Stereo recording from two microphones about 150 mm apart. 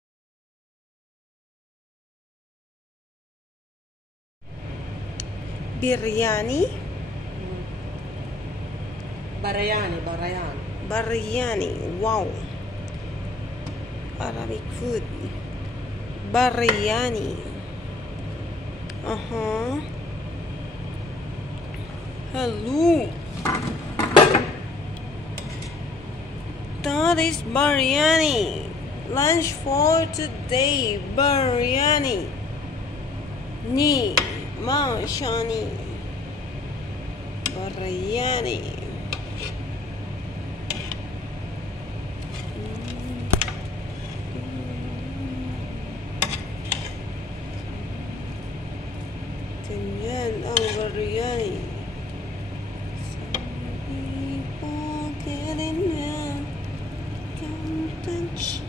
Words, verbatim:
برياني برياني بريان برياني واو Arabic food برياني اها hello that is biryani lunch for today biryani ni ماشاني برياني تنجان أو برياني Some people getting there, can't touch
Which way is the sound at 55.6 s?
20° left (ahead or behind).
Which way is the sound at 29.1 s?
20° left (ahead or behind).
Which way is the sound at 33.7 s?
25° left (ahead or behind).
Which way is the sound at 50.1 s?
20° left (ahead or behind).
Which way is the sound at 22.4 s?
Centre (ahead or behind).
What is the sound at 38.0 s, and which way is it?
Speech, 30° left (ahead or behind).